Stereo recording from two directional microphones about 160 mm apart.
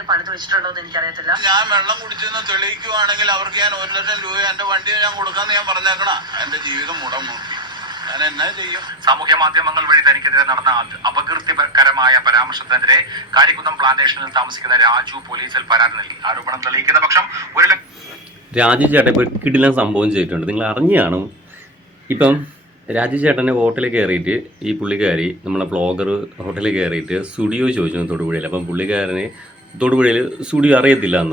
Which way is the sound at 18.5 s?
5° right (ahead or behind).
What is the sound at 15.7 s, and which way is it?
A man's voice, 30° right (ahead or behind).